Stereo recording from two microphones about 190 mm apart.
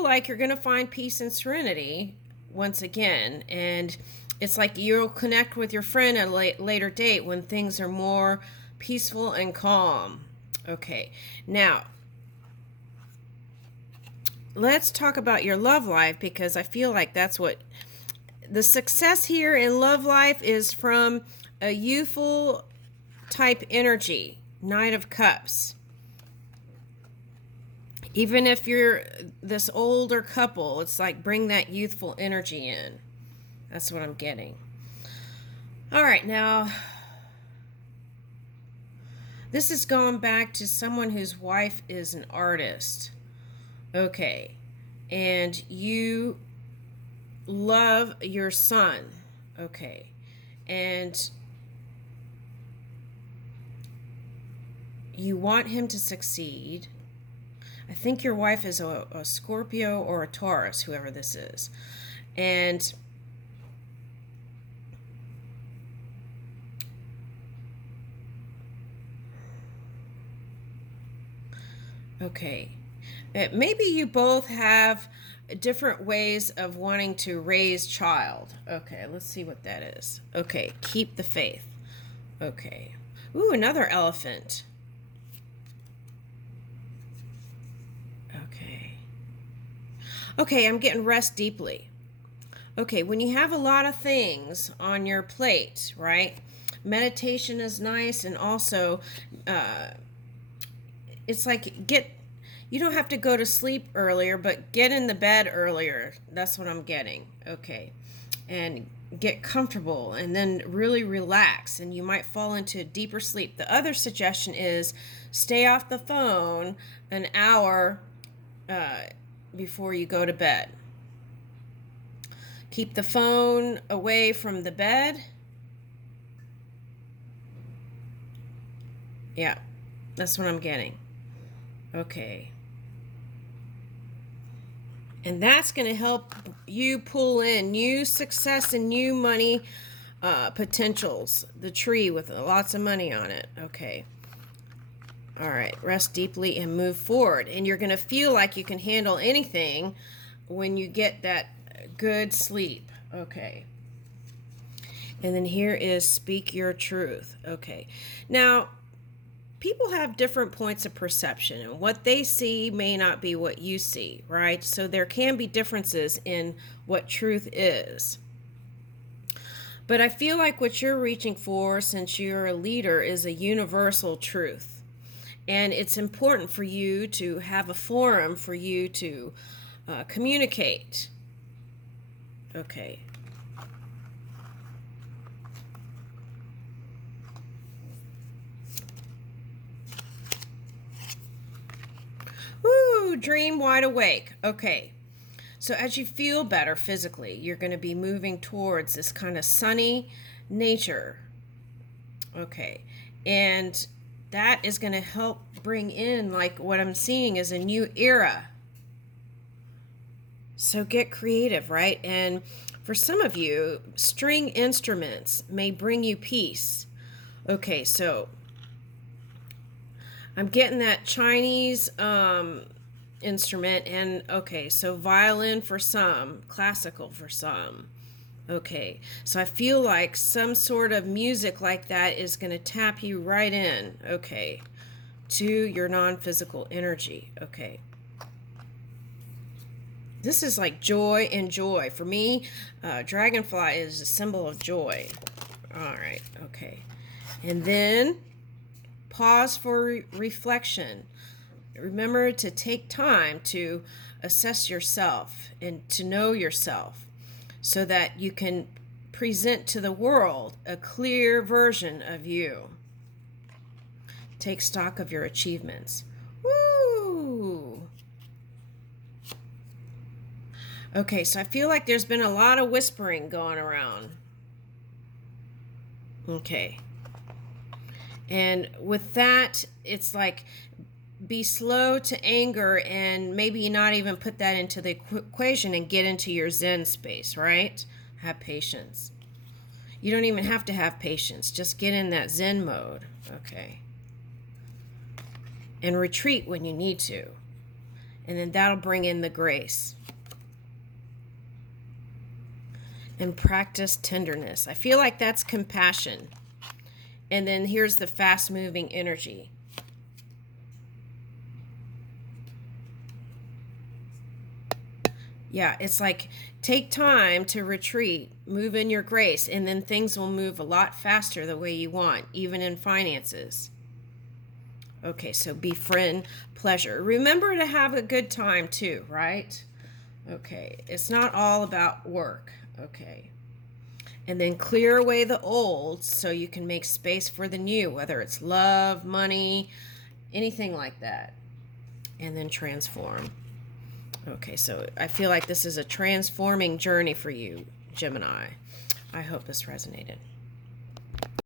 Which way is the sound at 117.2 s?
55° left (ahead or behind).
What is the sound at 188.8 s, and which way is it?
Shuffling cards, 50° left (ahead or behind).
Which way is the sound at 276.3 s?
50° left (ahead or behind).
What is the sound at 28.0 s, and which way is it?
Speech, 55° left (ahead or behind).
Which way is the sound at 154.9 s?
55° left (ahead or behind).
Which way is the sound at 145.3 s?
50° left (ahead or behind).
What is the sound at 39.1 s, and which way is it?
Speech, 55° left (ahead or behind).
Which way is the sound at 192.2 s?
55° left (ahead or behind).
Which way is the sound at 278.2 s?
50° left (ahead or behind).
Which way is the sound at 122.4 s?
55° left (ahead or behind).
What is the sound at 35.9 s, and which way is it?
Speech, 55° left (ahead or behind).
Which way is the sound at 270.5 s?
55° left (ahead or behind).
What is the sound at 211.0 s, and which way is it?
Speech, 45° left (ahead or behind).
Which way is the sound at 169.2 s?
55° left (ahead or behind).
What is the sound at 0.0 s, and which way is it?
Speech, 55° left (ahead or behind).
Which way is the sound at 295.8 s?
55° left (ahead or behind).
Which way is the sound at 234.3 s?
55° left (ahead or behind).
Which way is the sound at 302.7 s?
55° left (ahead or behind).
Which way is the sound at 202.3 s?
55° left (ahead or behind).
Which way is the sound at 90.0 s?
55° left (ahead or behind).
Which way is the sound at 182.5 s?
55° left (ahead or behind).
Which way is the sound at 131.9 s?
60° left (ahead or behind).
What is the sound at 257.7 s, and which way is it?
A woman's voice, 55° left (ahead or behind).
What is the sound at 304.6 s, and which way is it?
Speech, 55° left (ahead or behind).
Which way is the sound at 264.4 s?
55° left (ahead or behind).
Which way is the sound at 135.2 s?
45° left (ahead or behind).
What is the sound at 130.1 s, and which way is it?
Speech, 60° left (ahead or behind).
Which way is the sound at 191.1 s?
50° left (ahead or behind).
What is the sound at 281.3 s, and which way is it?
Speech, 55° left (ahead or behind).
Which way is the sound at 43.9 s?
60° left (ahead or behind).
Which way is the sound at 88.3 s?
55° left (ahead or behind).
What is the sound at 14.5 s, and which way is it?
Speech, 55° left (ahead or behind).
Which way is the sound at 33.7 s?
60° left (ahead or behind).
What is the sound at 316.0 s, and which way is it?
Speech, 55° left (ahead or behind).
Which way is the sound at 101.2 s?
55° left (ahead or behind).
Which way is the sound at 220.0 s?
55° left (ahead or behind).